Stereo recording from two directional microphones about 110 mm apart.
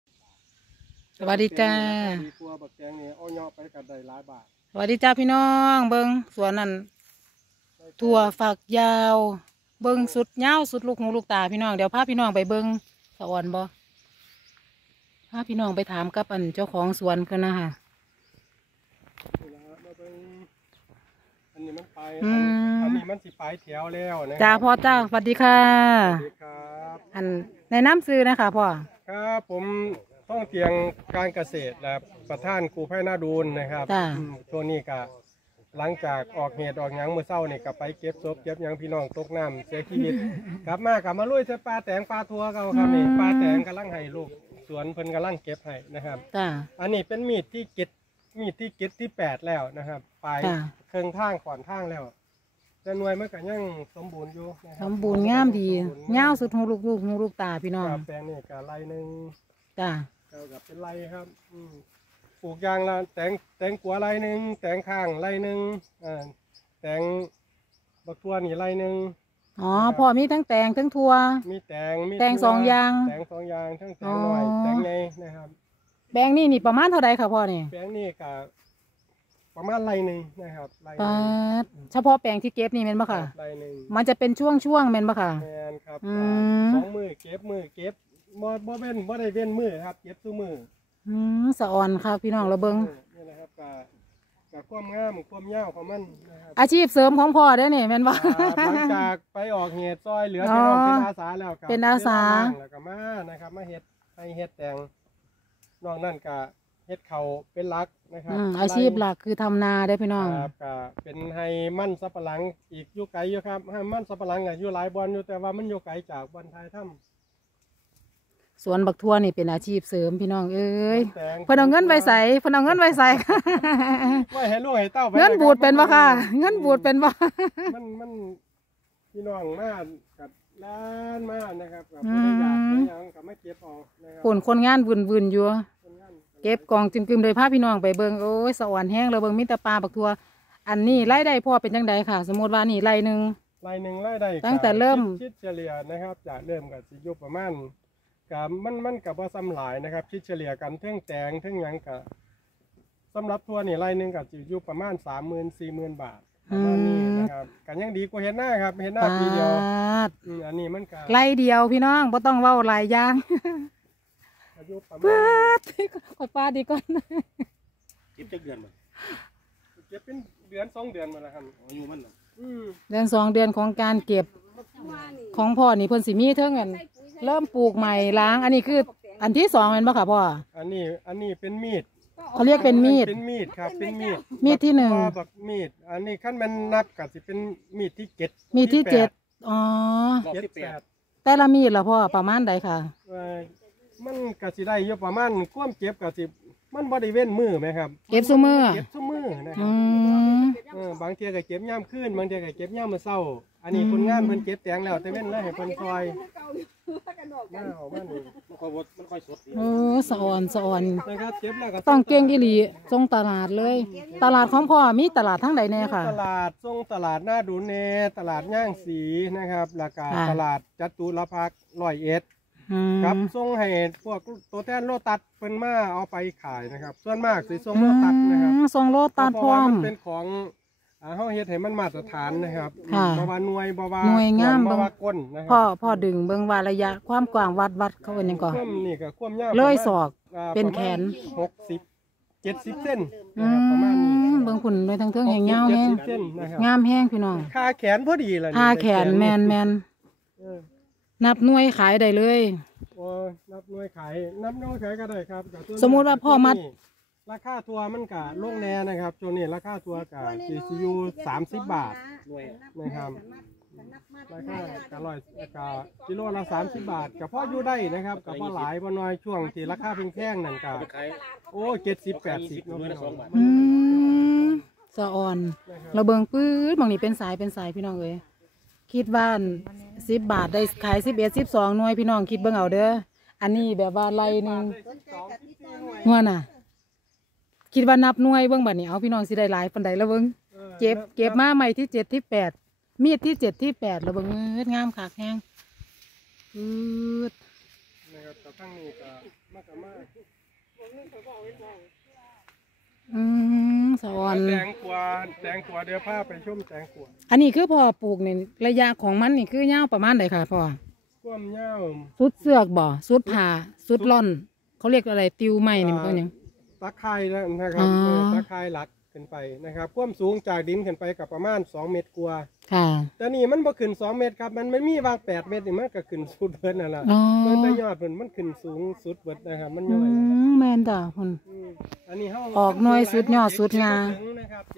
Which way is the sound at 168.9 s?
40° left (ahead or behind).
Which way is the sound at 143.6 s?
50° left (ahead or behind).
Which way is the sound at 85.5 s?
30° left (ahead or behind).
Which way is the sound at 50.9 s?
35° left (ahead or behind).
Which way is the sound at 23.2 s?
30° left (ahead or behind).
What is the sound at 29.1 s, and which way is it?
Speech, 30° left (ahead or behind).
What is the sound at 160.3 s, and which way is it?
Speech, 30° left (ahead or behind).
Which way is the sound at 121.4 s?
20° left (ahead or behind).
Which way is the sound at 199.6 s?
60° left (ahead or behind).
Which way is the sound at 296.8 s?
15° left (ahead or behind).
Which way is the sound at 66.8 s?
35° left (ahead or behind).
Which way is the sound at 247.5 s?
5° right (ahead or behind).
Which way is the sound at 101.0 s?
30° left (ahead or behind).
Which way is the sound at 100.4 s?
20° left (ahead or behind).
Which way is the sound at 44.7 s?
40° left (ahead or behind).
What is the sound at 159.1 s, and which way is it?
Speech, 20° left (ahead or behind).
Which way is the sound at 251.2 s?
80° left.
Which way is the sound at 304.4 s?
Centre (ahead or behind).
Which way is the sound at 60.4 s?
10° left (ahead or behind).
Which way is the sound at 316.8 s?
35° left (ahead or behind).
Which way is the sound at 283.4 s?
35° left (ahead or behind).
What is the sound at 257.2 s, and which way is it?
Speech, 30° left (ahead or behind).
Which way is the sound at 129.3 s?
25° left (ahead or behind).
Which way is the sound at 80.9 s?
30° left (ahead or behind).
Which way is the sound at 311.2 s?
90° left.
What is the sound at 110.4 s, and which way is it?
Speech, 45° left (ahead or behind).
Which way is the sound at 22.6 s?
30° left (ahead or behind).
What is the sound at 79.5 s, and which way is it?
Speech, 30° left (ahead or behind).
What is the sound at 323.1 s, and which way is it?
Speech, 30° left (ahead or behind).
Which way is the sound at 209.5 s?
45° left (ahead or behind).